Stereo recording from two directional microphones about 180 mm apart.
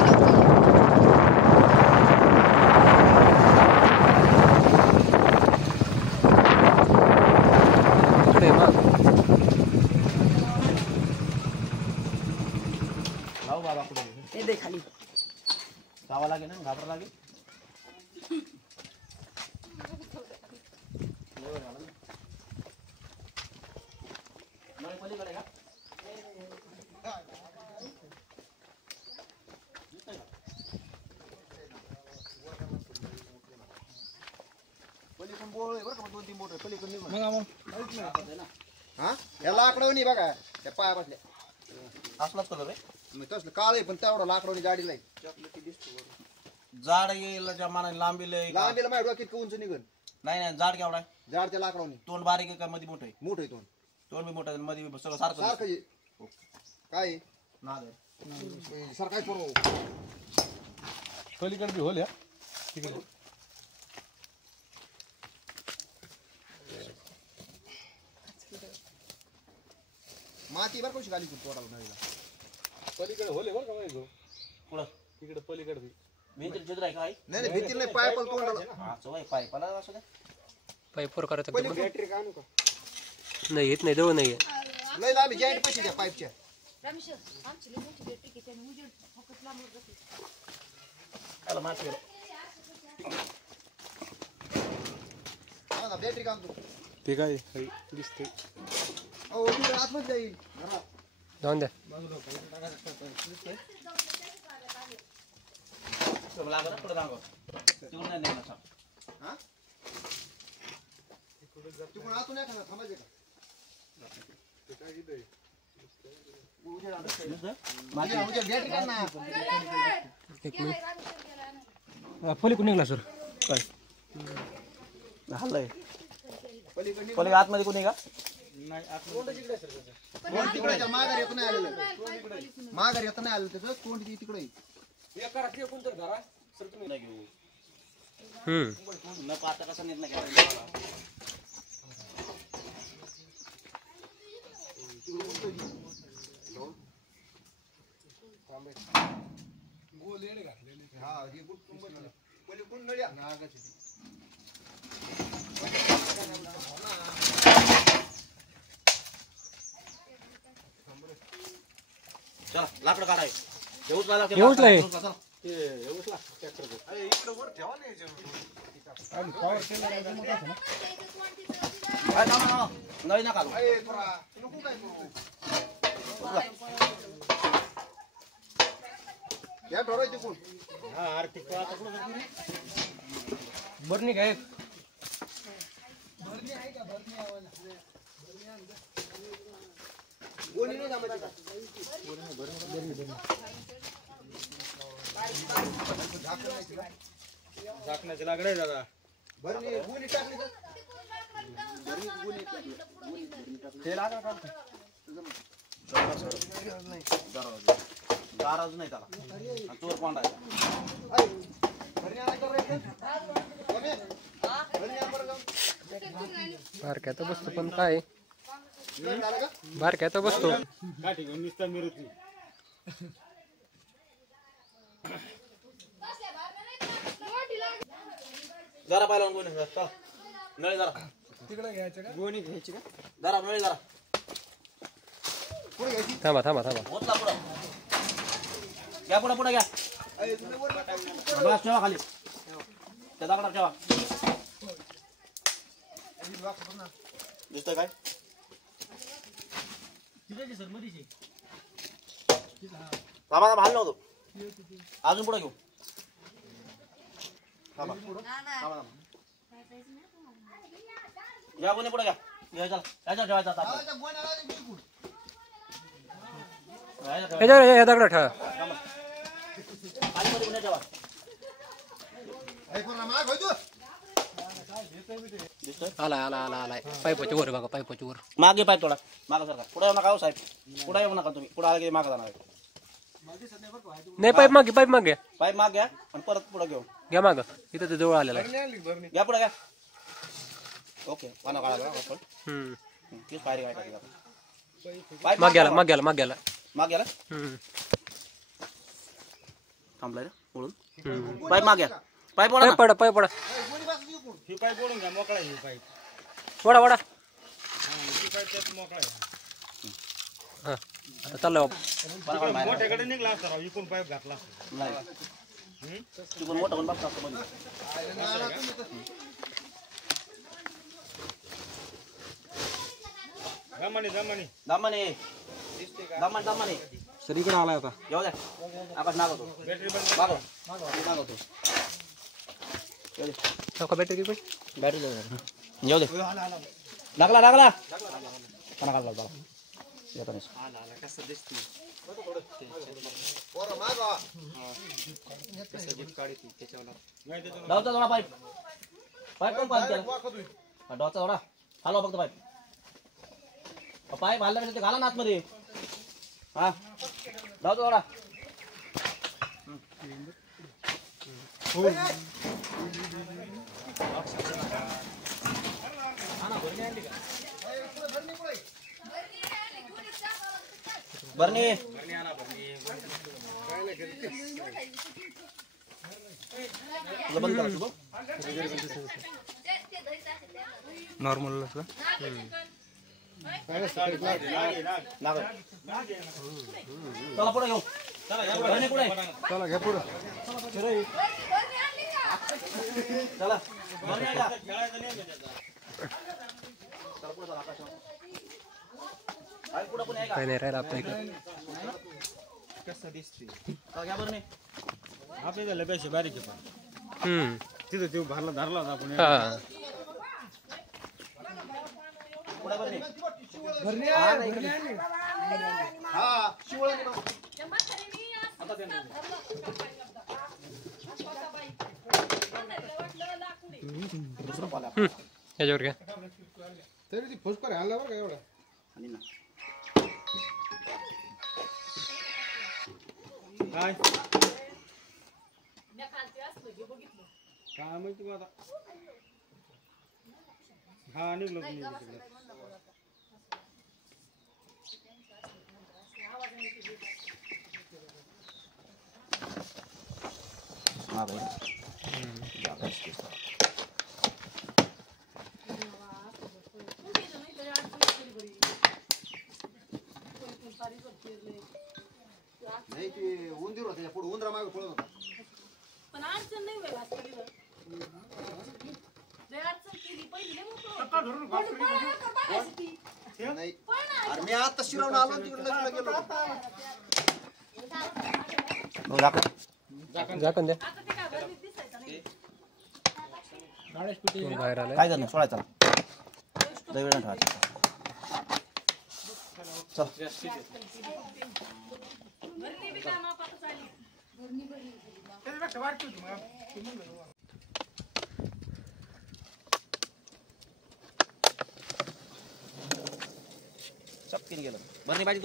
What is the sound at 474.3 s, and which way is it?
A man's voice, centre (ahead or behind).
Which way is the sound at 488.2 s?
5° left (ahead or behind).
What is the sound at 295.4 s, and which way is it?
A man's voice, 5° right (ahead or behind).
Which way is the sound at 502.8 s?
15° right (ahead or behind).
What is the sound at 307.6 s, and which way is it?
Roaring cats, 35° right (ahead or behind).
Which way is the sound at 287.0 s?
5° right (ahead or behind).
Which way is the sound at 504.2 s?
55° right (ahead or behind).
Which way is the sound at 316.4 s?
10° right (ahead or behind).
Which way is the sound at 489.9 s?
5° right (ahead or behind).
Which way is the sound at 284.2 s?
5° right (ahead or behind).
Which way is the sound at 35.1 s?
5° left (ahead or behind).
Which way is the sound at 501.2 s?
5° right (ahead or behind).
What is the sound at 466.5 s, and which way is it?
A man's voice, centre (ahead or behind).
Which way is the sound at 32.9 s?
10° right (ahead or behind).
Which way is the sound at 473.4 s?
5° right (ahead or behind).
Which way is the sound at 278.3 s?
40° right (ahead or behind).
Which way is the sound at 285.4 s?
35° right (ahead or behind).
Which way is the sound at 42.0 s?
5° right (ahead or behind).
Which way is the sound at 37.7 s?
Centre (ahead or behind).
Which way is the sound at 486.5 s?
Centre (ahead or behind).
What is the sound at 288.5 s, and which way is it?
Speech, 55° right (ahead or behind).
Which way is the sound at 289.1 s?
35° right (ahead or behind).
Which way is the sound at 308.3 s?
55° right (ahead or behind).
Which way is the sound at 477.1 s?
Centre (ahead or behind).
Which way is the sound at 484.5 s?
10° right (ahead or behind).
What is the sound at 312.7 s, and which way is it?
Speech, 55° right (ahead or behind).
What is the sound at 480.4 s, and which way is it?
Speech, 20° right (ahead or behind).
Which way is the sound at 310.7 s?
Centre (ahead or behind).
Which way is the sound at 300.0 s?
15° right (ahead or behind).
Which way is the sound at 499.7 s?
5° right (ahead or behind).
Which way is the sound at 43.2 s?
30° left (ahead or behind).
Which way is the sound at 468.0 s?
5° left (ahead or behind).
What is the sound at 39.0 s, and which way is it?
Speech, 65° left (ahead or behind).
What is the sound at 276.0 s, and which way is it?
A man's voice, centre (ahead or behind).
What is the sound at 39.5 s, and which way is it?
Speech, 40° left (ahead or behind).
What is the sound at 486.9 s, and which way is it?
Speech, 20° right (ahead or behind).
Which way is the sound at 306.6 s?
5° right (ahead or behind).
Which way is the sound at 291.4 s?
45° right (ahead or behind).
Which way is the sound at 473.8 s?
30° right (ahead or behind).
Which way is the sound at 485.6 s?
Centre (ahead or behind).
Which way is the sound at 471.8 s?
30° right (ahead or behind).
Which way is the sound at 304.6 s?
50° right (ahead or behind).